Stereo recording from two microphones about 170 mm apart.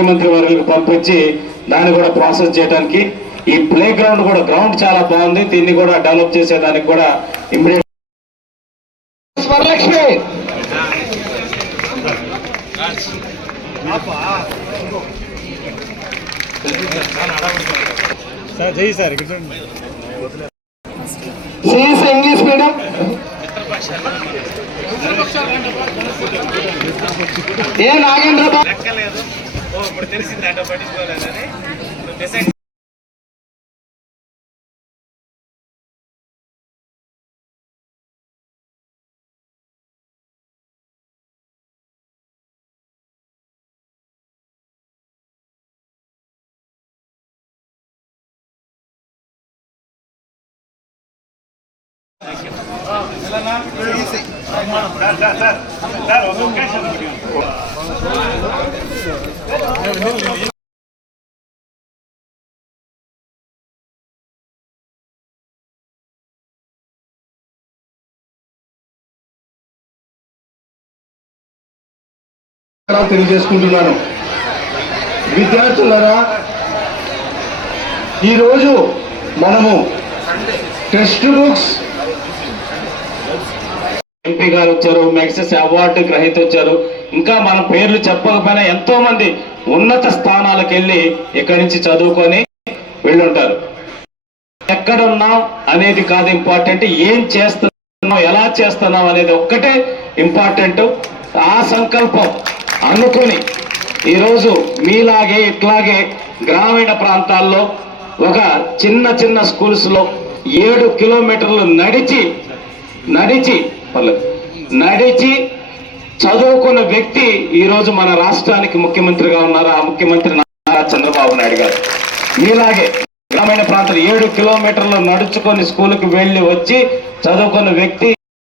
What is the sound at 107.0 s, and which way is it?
A man's voice, 70° left (ahead or behind).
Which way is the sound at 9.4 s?
75° left (ahead or behind).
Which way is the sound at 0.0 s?
55° left (ahead or behind).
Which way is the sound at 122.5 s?
55° left (ahead or behind).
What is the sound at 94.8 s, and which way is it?
A man's voice, 65° left (ahead or behind).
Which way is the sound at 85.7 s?
70° left (ahead or behind).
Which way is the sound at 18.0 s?
70° left (ahead or behind).